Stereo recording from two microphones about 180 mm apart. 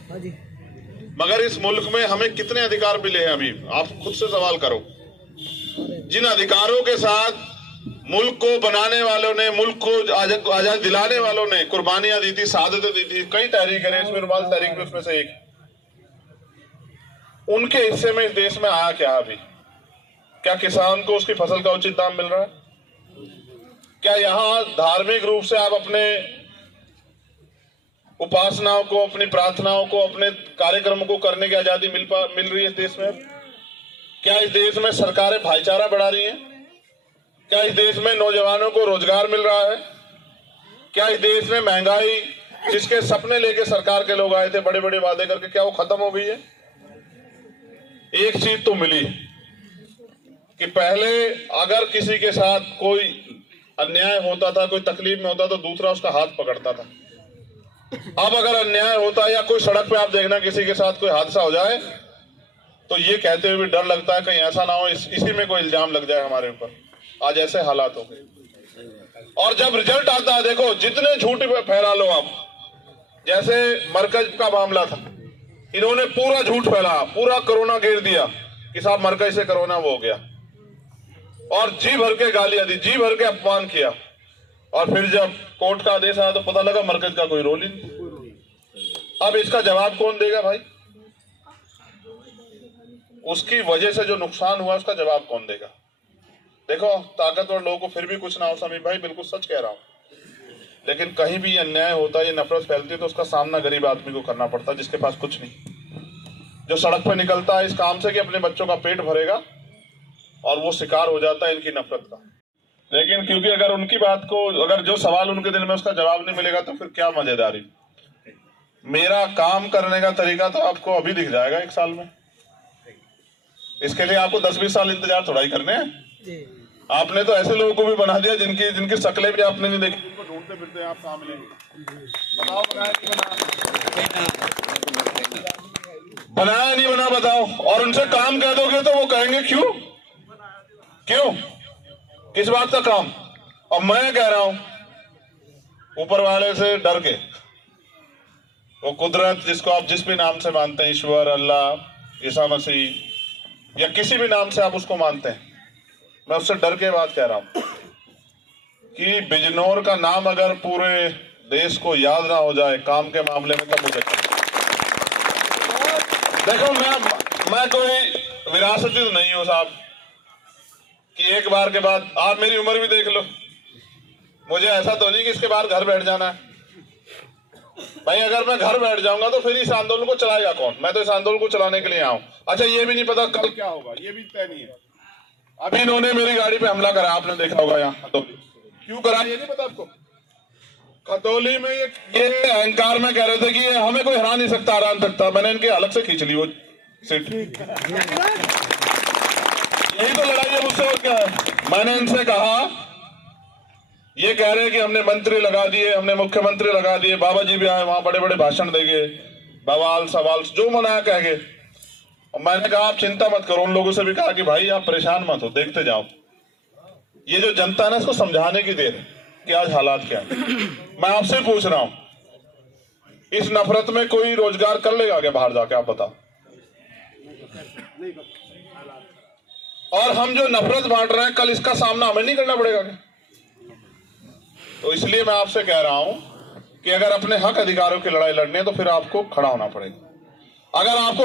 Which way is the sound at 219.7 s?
15° left (ahead or behind).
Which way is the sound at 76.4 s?
10° left (ahead or behind).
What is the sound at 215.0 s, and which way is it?
A man's voice, 35° left (ahead or behind).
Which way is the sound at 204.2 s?
35° left (ahead or behind).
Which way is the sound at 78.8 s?
10° left (ahead or behind).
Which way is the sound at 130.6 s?
30° left (ahead or behind).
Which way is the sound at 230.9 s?
20° left (ahead or behind).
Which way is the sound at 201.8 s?
35° left (ahead or behind).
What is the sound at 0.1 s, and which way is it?
Speech, 60° right (ahead or behind).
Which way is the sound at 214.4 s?
20° left (ahead or behind).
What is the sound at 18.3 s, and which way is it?
Speech, 10° left (ahead or behind).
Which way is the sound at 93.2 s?
15° left (ahead or behind).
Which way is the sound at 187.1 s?
35° left (ahead or behind).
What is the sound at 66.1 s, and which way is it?
Speech, 20° left (ahead or behind).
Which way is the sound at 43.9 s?
15° left (ahead or behind).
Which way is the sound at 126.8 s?
35° left (ahead or behind).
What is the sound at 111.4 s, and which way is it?
A man's voice, 20° left (ahead or behind).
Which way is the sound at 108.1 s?
15° left (ahead or behind).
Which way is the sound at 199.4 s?
30° right (ahead or behind).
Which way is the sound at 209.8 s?
10° left (ahead or behind).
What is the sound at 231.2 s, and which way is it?
A man's voice, 35° left (ahead or behind).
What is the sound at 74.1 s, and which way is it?
A man's voice, 10° left (ahead or behind).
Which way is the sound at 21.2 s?
15° left (ahead or behind).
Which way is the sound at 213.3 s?
35° left (ahead or behind).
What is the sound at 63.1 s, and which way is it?
A man's voice, 20° left (ahead or behind).